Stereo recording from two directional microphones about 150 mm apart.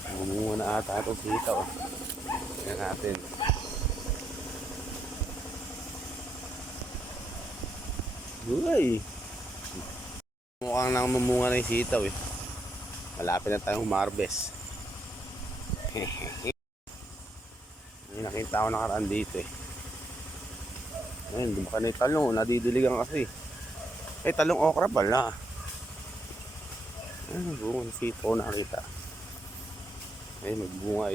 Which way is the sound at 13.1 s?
20° left (ahead or behind).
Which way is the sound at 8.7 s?
15° left (ahead or behind).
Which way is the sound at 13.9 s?
5° right (ahead or behind).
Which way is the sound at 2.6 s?
Centre (ahead or behind).